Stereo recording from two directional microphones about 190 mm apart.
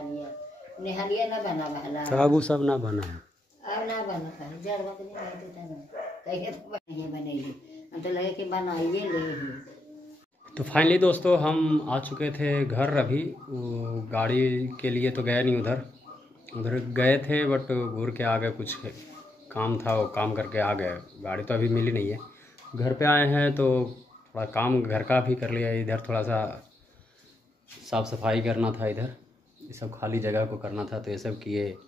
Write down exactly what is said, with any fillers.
नेहलिया ना बना वाला अब वो सब ना बना है अब ना बना है जड़ वक्त नहीं आते थे ना कहीं तो बने बनेगी हम तो लगे कि बनाइए ले। तो फाइनली दोस्तों हम आ चुके थे घर। अभी वो गाड़ी के लिए तो गए नहीं, उधर उधर गए थे बट घूर के आ गए, कुछ काम था वो काम करके आ गए। गाड़ी तो अभी मिली नहीं है। घर पे आए हैं तो थोड़ा काम घर का भी कर लिया। इधर थोड़ा सा साफ़ सफाई करना था, इधर ये सब खाली जगह को करना था तो ये सब किए।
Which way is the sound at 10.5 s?
5° left (ahead or behind).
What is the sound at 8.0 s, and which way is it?
A woman's voice, 60° left (ahead or behind).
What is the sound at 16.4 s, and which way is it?
Speech, 5° left (ahead or behind).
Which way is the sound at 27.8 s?
5° right (ahead or behind).